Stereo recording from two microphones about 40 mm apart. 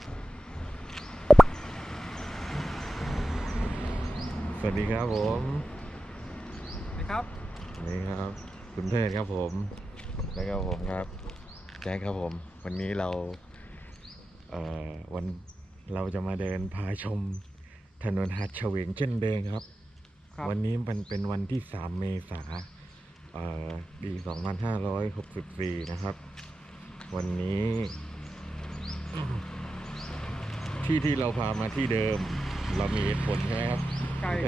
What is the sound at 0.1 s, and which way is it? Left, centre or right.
Vehicle, left.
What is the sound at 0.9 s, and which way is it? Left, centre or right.
Plop, centre.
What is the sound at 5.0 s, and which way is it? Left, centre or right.
Speech, centre.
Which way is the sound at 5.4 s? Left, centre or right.
Centre.